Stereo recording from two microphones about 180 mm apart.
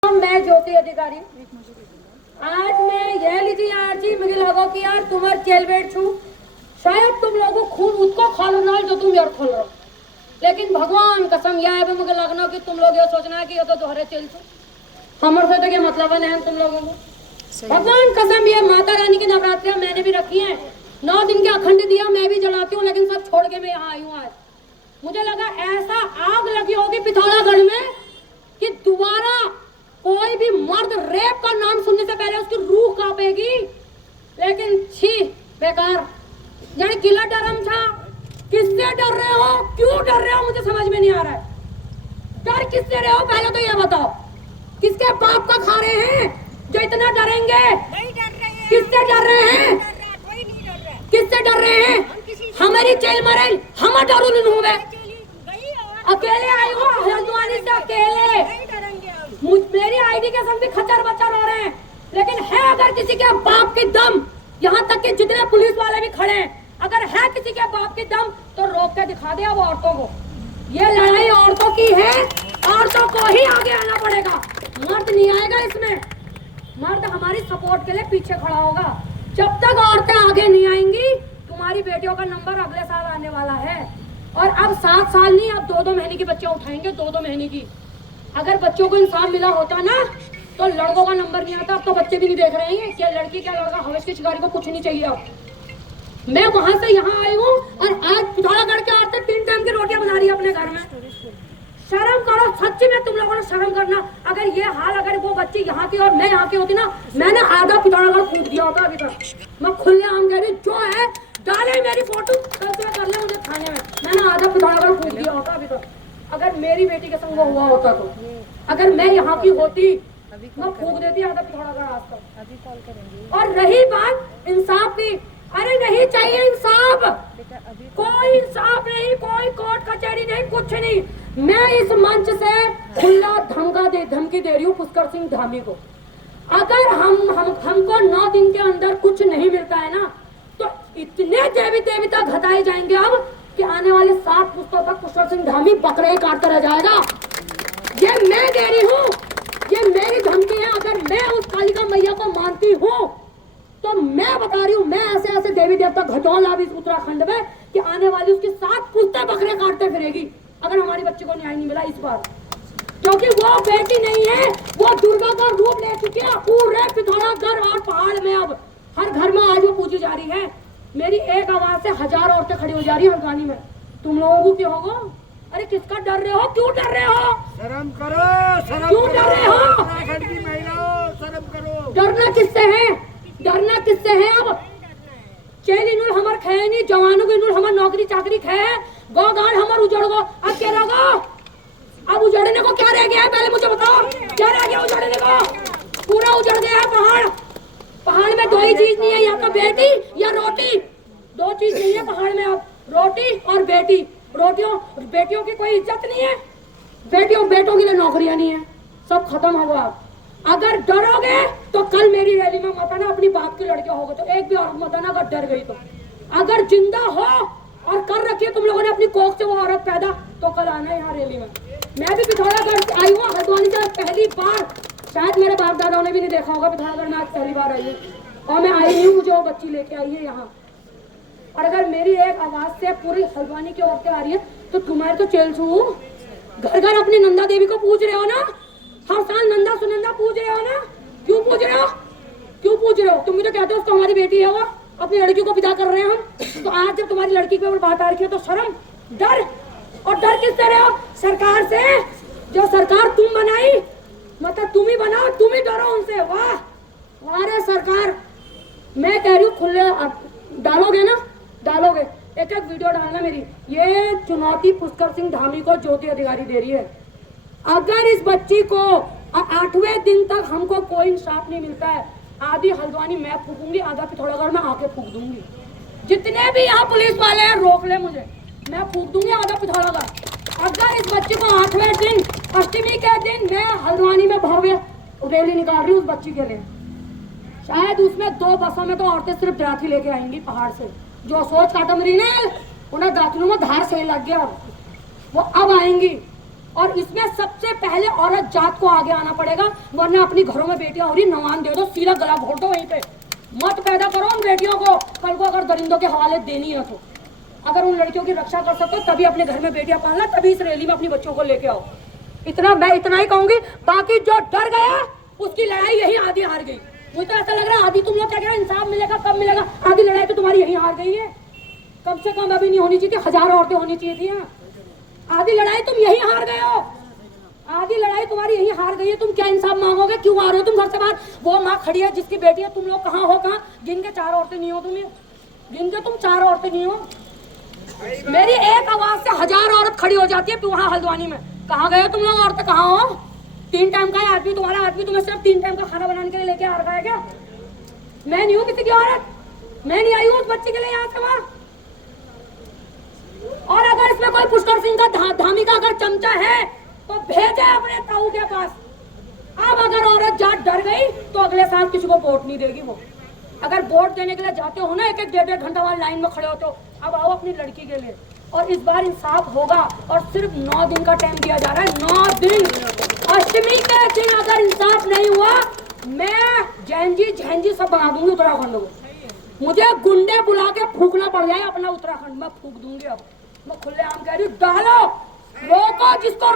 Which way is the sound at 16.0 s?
50° left (ahead or behind).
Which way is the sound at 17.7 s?
75° left (ahead or behind).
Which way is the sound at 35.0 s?
40° left (ahead or behind).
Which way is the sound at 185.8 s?
80° left.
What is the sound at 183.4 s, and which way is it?
A woman's voice, 40° left (ahead or behind).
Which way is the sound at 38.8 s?
10° left (ahead or behind).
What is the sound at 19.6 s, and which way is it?
Speech, 10° left (ahead or behind).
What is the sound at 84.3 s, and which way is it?
Speech, 15° left (ahead or behind).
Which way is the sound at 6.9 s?
40° left (ahead or behind).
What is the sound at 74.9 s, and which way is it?
A woman's voice, 25° left (ahead or behind).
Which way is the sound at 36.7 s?
10° left (ahead or behind).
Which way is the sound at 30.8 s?
10° left (ahead or behind).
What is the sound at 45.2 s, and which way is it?
Speech, 20° left (ahead or behind).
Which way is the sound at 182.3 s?
80° left.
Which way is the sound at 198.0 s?
50° left (ahead or behind).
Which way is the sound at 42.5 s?
5° left (ahead or behind).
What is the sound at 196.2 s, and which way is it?
Speech, 60° left (ahead or behind).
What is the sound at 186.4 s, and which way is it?
A woman's voice, 70° left (ahead or behind).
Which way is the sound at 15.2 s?
40° left (ahead or behind).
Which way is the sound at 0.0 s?
40° left (ahead or behind).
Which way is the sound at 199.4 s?
90° left.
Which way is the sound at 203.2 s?
80° left.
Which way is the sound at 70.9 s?
10° left (ahead or behind).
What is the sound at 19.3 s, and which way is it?
Speech, 65° left (ahead or behind).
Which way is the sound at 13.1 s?
5° left (ahead or behind).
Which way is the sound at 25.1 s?
5° left (ahead or behind).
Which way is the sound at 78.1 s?
20° left (ahead or behind).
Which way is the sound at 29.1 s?
10° left (ahead or behind).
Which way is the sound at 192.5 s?
80° left.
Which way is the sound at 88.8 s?
50° left (ahead or behind).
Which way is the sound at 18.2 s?
85° left.